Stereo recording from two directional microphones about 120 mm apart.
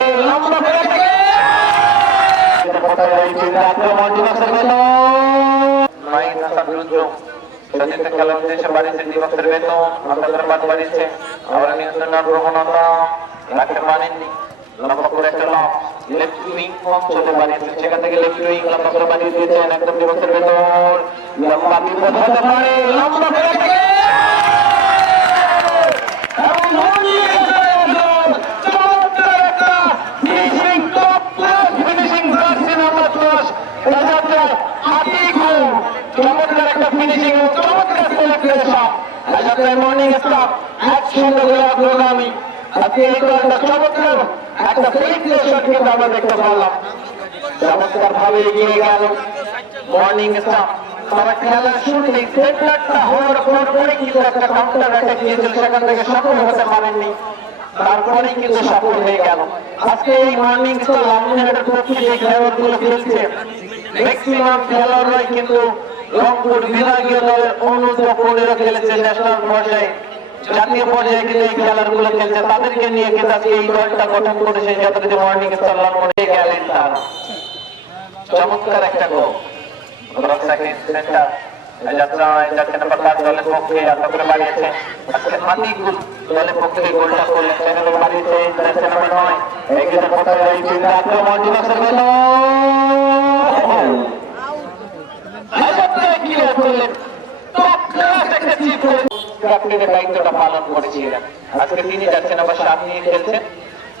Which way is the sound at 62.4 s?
30° right (ahead or behind).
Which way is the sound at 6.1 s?
20° right (ahead or behind).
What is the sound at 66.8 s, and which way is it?
A man's voice, 30° right (ahead or behind).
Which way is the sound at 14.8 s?
40° right (ahead or behind).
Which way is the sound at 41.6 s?
40° right (ahead or behind).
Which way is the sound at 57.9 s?
35° right (ahead or behind).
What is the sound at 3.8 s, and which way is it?
Music, 35° right (ahead or behind).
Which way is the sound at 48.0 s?
40° right (ahead or behind).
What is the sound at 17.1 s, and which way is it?
A man's voice, 45° right (ahead or behind).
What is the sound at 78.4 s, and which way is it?
A man's voice, 35° right (ahead or behind).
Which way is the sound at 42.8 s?
40° right (ahead or behind).